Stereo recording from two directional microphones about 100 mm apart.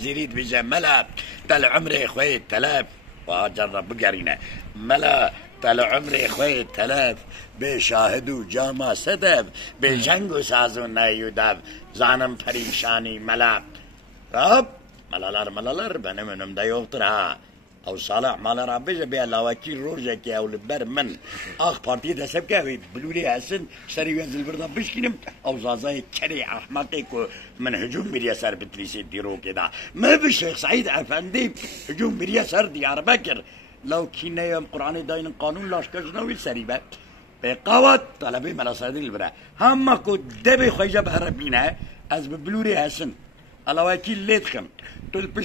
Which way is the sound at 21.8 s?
30° right (ahead or behind).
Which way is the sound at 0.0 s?
45° right (ahead or behind).